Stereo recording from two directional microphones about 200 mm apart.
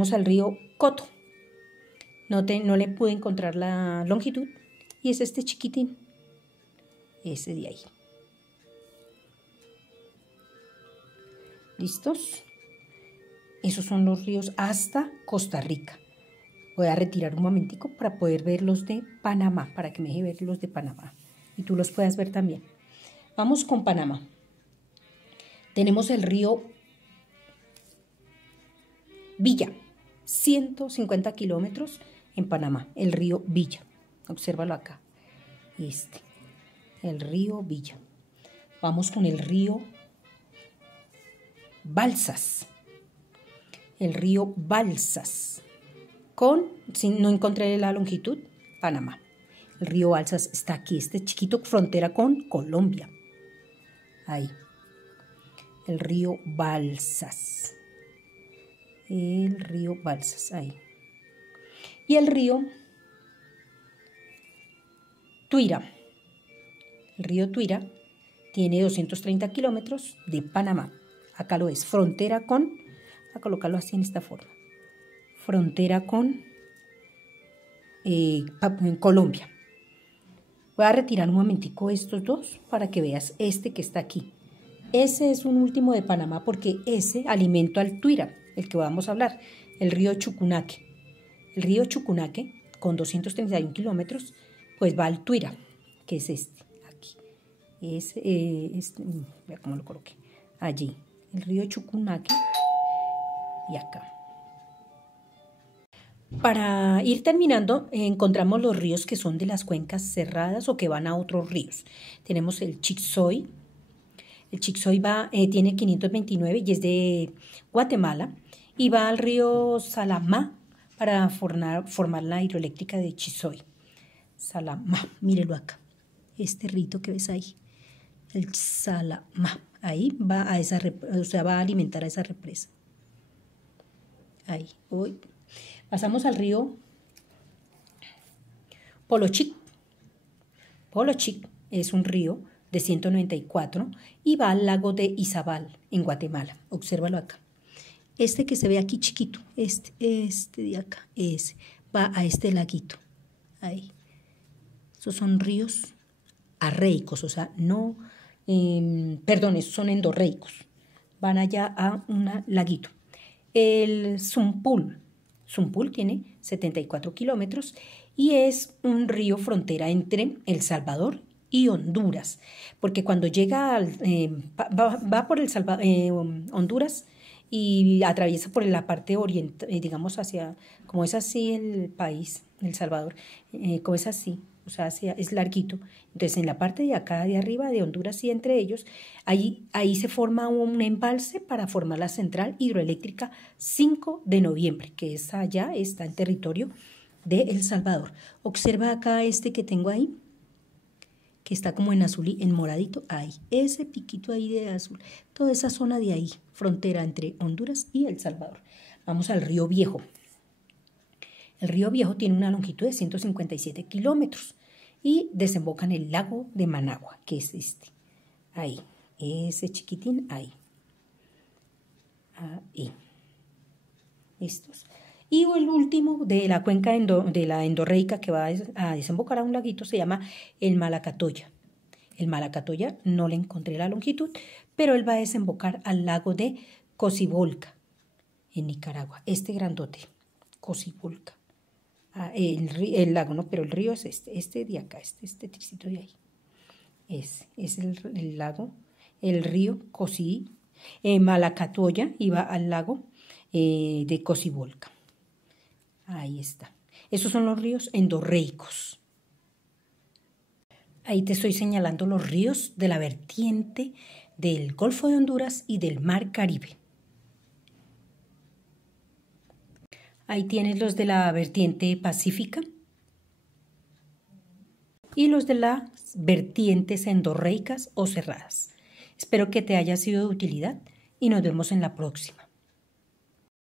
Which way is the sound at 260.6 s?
5° left (ahead or behind).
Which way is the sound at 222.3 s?
10° left (ahead or behind).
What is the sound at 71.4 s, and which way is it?
Speech, 10° right (ahead or behind).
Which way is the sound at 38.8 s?
30° left (ahead or behind).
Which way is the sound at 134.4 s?
30° left (ahead or behind).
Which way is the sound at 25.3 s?
30° left (ahead or behind).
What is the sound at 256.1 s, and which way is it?
A woman's voice, centre (ahead or behind).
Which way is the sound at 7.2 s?
Centre (ahead or behind).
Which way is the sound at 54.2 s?
15° right (ahead or behind).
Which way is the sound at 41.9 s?
Centre (ahead or behind).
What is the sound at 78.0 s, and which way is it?
Speech, 15° right (ahead or behind).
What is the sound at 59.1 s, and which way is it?
A woman's voice, 15° right (ahead or behind).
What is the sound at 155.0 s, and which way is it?
Speech, 45° left (ahead or behind).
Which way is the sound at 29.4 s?
5° left (ahead or behind).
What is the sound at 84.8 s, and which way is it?
A woman's voice, 15° left (ahead or behind).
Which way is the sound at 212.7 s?
5° left (ahead or behind).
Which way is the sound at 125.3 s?
35° left (ahead or behind).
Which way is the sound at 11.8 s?
5° right (ahead or behind).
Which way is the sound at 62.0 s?
15° left (ahead or behind).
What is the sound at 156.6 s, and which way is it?
Speech, 35° left (ahead or behind).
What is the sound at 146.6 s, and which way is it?
A woman's voice, 25° left (ahead or behind).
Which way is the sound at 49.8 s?
15° right (ahead or behind).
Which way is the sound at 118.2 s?
5° left (ahead or behind).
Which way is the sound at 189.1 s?
5° left (ahead or behind).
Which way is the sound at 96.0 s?
10° right (ahead or behind).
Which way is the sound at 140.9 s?
5° left (ahead or behind).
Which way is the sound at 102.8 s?
10° right (ahead or behind).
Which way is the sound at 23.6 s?
30° left (ahead or behind).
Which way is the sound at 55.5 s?
10° right (ahead or behind).